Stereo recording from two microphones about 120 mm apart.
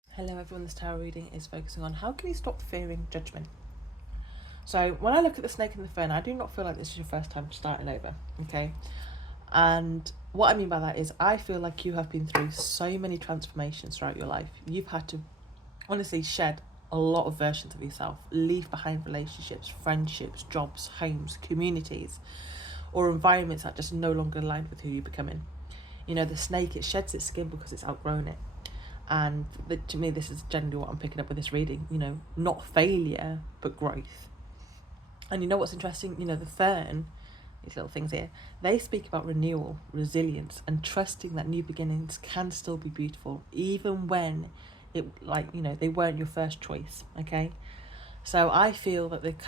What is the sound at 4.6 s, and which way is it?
Speech, 40° right (ahead or behind).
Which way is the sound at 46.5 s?
50° right (ahead or behind).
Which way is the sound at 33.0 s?
40° right (ahead or behind).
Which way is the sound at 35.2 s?
45° right (ahead or behind).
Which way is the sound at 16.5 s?
40° right (ahead or behind).